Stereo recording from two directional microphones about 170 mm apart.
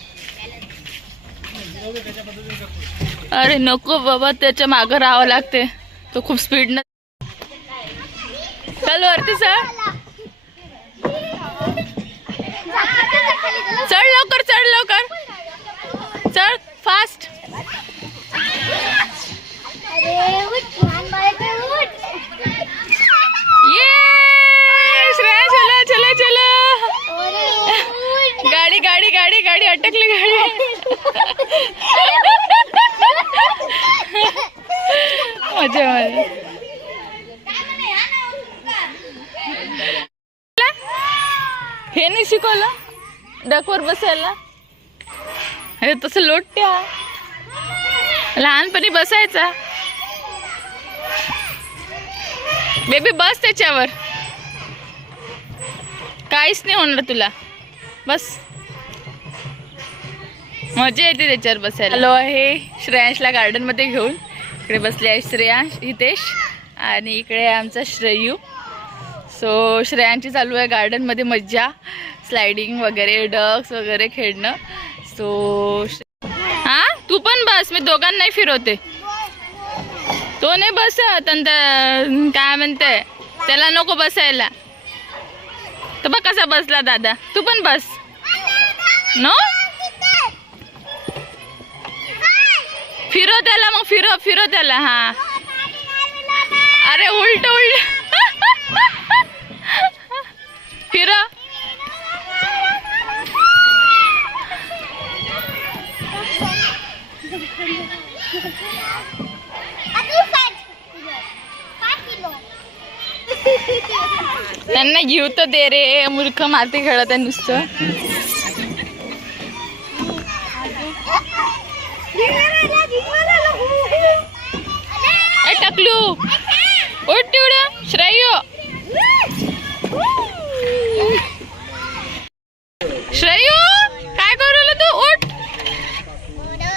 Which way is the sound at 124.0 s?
45° right (ahead or behind).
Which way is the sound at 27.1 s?
20° left (ahead or behind).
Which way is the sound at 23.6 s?
5° right (ahead or behind).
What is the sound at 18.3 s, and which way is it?
Music, 10° left (ahead or behind).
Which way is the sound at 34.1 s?
Centre (ahead or behind).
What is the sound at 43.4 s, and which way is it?
Speech, 20° right (ahead or behind).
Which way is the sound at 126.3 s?
55° right (ahead or behind).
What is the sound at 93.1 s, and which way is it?
A woman's voice, 5° left (ahead or behind).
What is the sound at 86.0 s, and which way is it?
Speech, 5° left (ahead or behind).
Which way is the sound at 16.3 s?
Centre (ahead or behind).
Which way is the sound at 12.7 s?
5° right (ahead or behind).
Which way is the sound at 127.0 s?
5° left (ahead or behind).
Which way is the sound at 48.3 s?
Centre (ahead or behind).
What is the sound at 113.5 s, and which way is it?
Speech, 25° left (ahead or behind).